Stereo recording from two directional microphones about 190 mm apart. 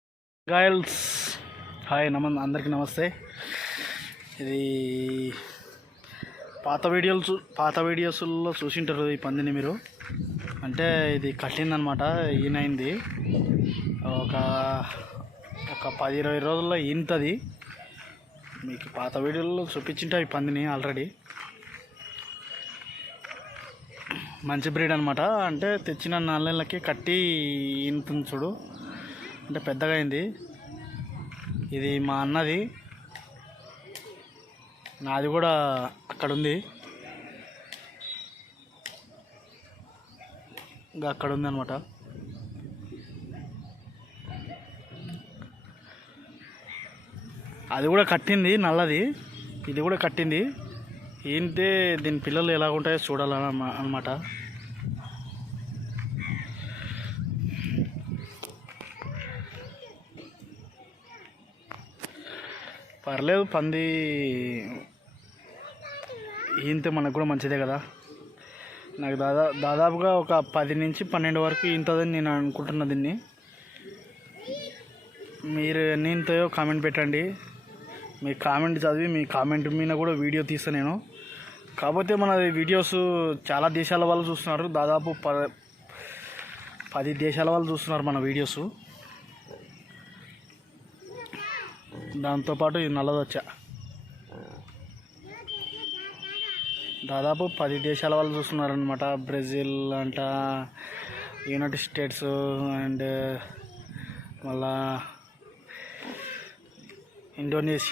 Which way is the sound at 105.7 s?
10° right (ahead or behind).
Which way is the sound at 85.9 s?
10° right (ahead or behind).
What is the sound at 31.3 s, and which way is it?
Speech, centre (ahead or behind).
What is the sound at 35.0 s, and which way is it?
Speech, 5° right (ahead or behind).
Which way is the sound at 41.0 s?
5° right (ahead or behind).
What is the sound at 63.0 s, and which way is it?
A man's voice, 5° right (ahead or behind).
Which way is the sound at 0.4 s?
5° right (ahead or behind).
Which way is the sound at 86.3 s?
10° right (ahead or behind).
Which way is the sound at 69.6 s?
5° right (ahead or behind).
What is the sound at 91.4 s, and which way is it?
Children playing, 50° left (ahead or behind).